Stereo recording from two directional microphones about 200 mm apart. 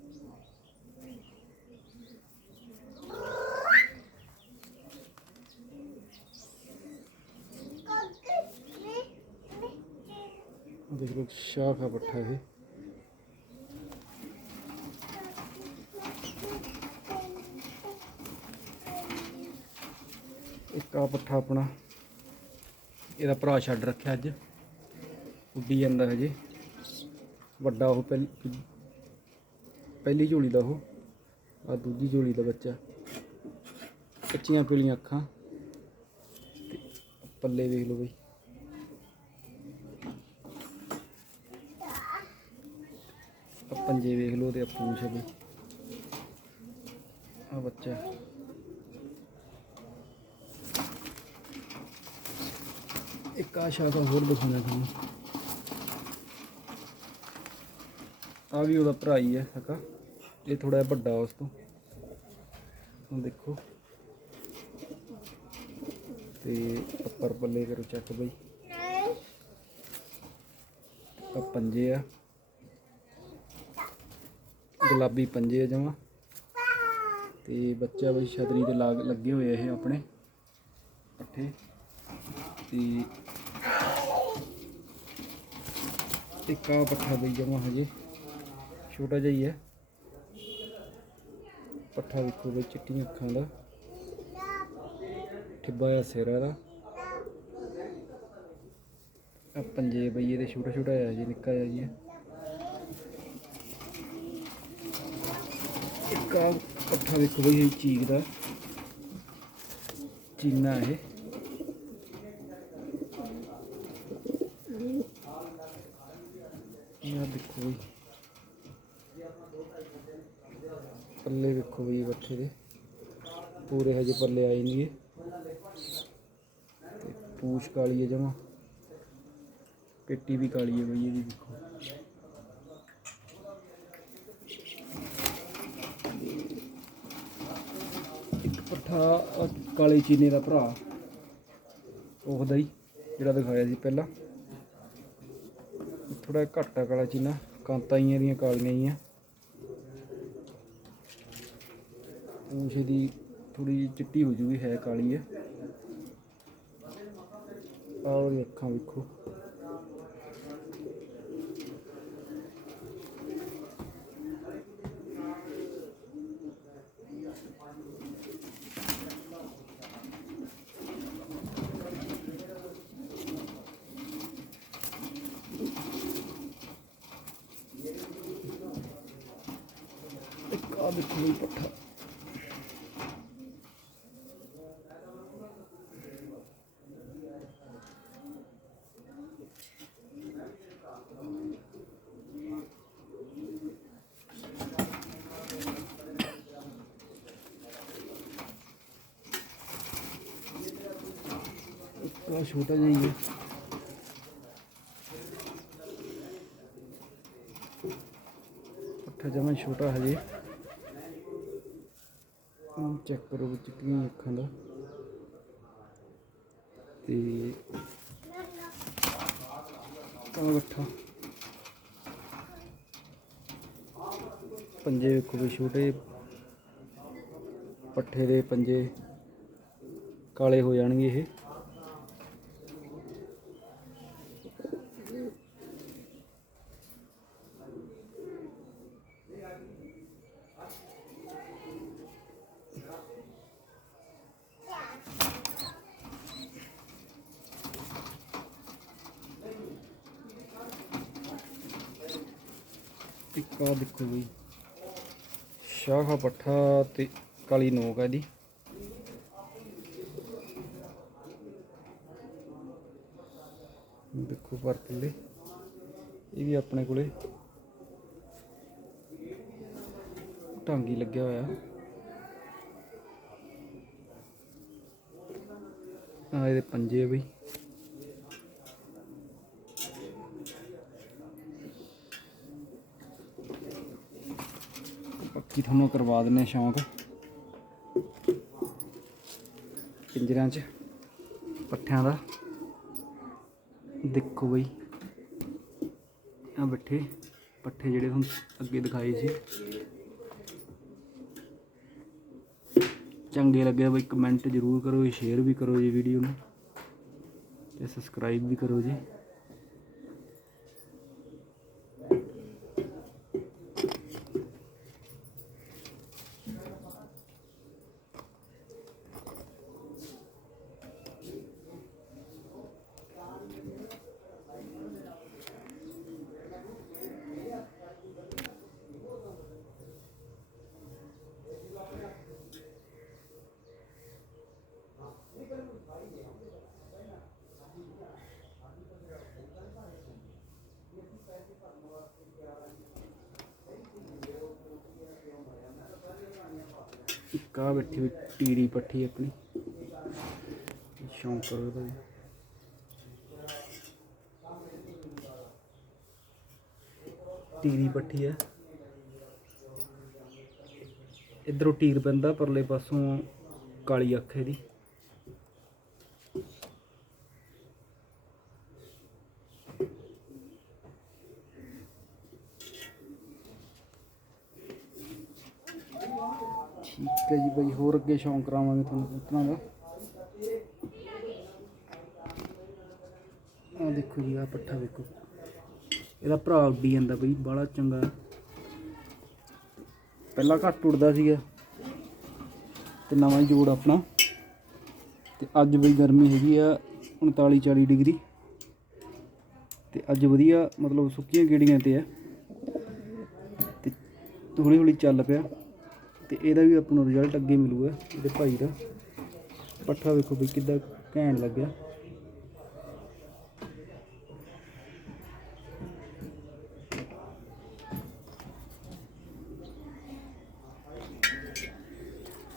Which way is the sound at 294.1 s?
5° right (ahead or behind).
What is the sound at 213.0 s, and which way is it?
Speech, 20° right (ahead or behind).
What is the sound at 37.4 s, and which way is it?
Speech, centre (ahead or behind).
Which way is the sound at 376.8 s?
5° right (ahead or behind).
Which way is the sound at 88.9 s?
5° right (ahead or behind).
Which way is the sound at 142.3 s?
5° left (ahead or behind).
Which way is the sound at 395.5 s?
25° right (ahead or behind).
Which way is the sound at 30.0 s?
15° right (ahead or behind).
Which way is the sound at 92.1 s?
40° right (ahead or behind).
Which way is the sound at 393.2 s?
15° right (ahead or behind).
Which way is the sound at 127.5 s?
15° right (ahead or behind).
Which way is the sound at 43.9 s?
Centre (ahead or behind).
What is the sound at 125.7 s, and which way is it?
Rodents, 55° right (ahead or behind).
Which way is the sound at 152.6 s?
25° right (ahead or behind).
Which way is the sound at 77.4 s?
25° right (ahead or behind).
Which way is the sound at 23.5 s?
5° right (ahead or behind).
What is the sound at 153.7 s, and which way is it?
Speech, 5° right (ahead or behind).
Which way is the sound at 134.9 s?
10° right (ahead or behind).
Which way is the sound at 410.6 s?
10° right (ahead or behind).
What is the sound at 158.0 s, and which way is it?
Speech, 25° right (ahead or behind).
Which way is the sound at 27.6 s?
10° right (ahead or behind).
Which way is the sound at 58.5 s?
Centre (ahead or behind).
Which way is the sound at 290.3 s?
5° right (ahead or behind).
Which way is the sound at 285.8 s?
35° left (ahead or behind).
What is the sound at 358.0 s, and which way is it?
Speech, centre (ahead or behind).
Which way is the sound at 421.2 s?
55° left (ahead or behind).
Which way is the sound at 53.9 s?
25° left (ahead or behind).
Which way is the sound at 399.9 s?
5° right (ahead or behind).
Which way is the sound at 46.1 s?
30° right (ahead or behind).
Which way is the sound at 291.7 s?
10° right (ahead or behind).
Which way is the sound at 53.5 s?
40° left (ahead or behind).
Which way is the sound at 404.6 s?
5° right (ahead or behind).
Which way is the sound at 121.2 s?
15° right (ahead or behind).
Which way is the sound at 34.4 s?
25° right (ahead or behind).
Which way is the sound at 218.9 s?
5° right (ahead or behind).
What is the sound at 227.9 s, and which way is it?
Speech, 15° left (ahead or behind).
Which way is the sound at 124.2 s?
25° right (ahead or behind).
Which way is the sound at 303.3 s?
Centre (ahead or behind).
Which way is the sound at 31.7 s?
15° right (ahead or behind).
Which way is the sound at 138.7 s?
30° left (ahead or behind).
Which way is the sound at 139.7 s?
40° left (ahead or behind).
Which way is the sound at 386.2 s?
15° right (ahead or behind).